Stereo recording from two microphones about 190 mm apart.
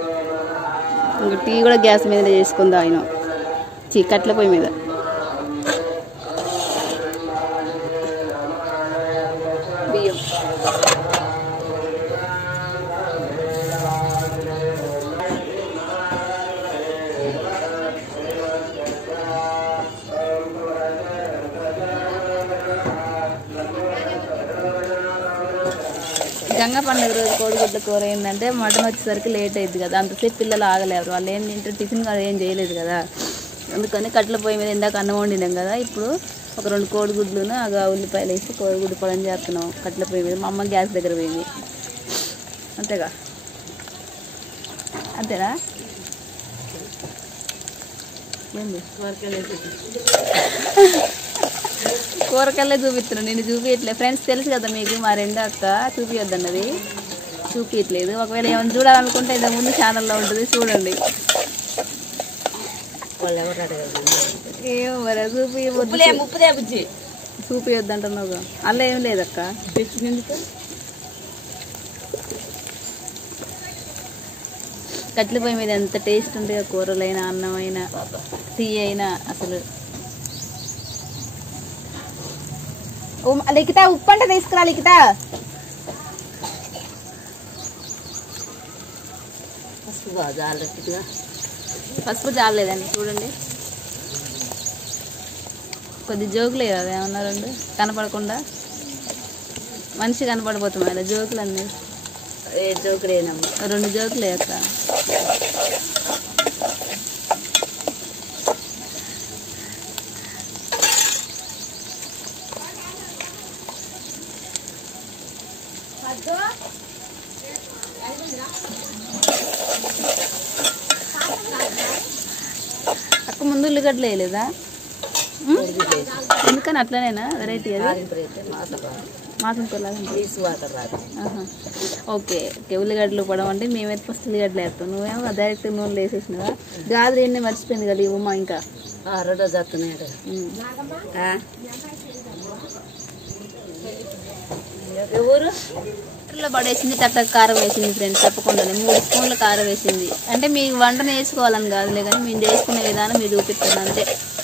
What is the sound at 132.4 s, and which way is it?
Speech, 5° left (ahead or behind).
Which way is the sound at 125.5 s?
Centre (ahead or behind).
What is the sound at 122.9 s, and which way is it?
Stir, centre (ahead or behind).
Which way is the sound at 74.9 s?
5° left (ahead or behind).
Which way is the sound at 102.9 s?
40° left (ahead or behind).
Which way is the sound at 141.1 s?
45° left (ahead or behind).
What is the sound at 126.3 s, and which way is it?
Speech, centre (ahead or behind).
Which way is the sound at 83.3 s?
10° left (ahead or behind).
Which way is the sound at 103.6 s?
5° left (ahead or behind).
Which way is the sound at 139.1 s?
55° left (ahead or behind).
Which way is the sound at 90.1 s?
45° left (ahead or behind).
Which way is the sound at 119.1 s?
10° right (ahead or behind).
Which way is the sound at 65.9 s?
45° left (ahead or behind).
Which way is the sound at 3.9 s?
5° left (ahead or behind).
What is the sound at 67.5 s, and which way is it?
Speech, 10° left (ahead or behind).